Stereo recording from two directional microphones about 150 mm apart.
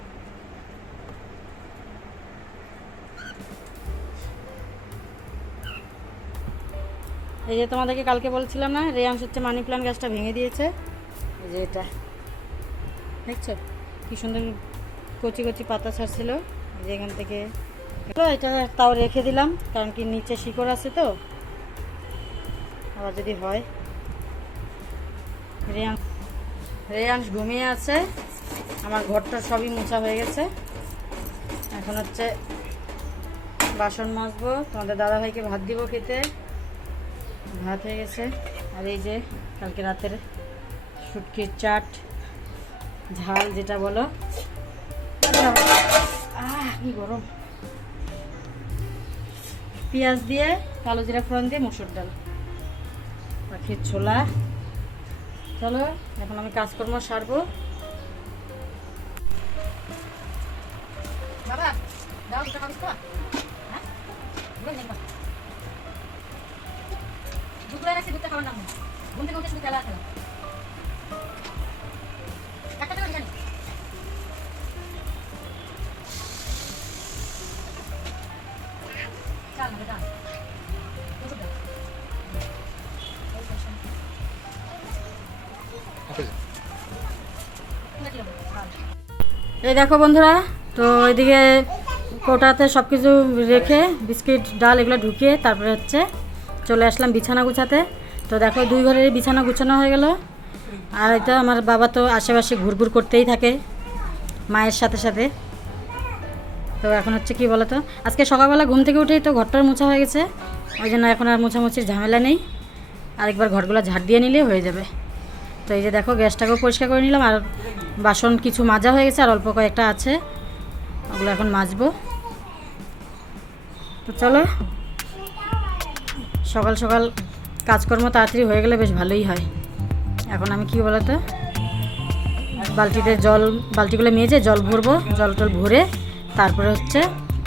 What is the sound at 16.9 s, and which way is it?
Speech, 65° left (ahead or behind).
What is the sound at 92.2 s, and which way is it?
A woman's voice, 5° right (ahead or behind).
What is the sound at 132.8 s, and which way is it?
Speech, 5° right (ahead or behind).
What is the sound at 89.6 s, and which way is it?
Speech, 5° right (ahead or behind).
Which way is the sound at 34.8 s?
10° left (ahead or behind).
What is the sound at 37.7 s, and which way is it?
Speech, centre (ahead or behind).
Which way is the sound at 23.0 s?
10° left (ahead or behind).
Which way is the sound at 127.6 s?
5° right (ahead or behind).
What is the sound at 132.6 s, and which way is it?
Music, centre (ahead or behind).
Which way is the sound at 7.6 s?
Centre (ahead or behind).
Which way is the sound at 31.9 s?
Centre (ahead or behind).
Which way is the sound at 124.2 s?
15° right (ahead or behind).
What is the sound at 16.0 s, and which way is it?
A woman's voice, 15° left (ahead or behind).